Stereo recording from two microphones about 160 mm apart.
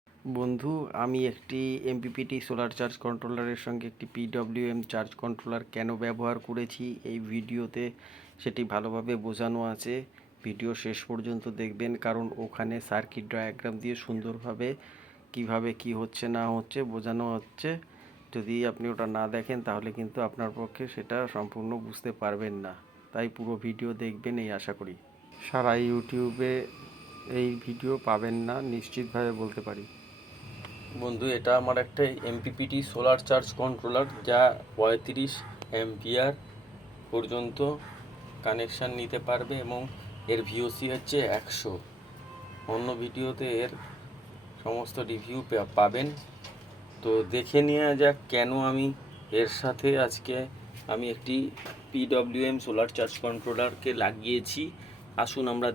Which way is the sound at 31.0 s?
30° left (ahead or behind).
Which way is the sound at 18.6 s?
10° right (ahead or behind).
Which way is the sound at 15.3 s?
10° right (ahead or behind).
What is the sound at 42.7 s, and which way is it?
Speech, 35° left (ahead or behind).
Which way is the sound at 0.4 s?
10° right (ahead or behind).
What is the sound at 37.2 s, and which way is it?
Speech, 35° left (ahead or behind).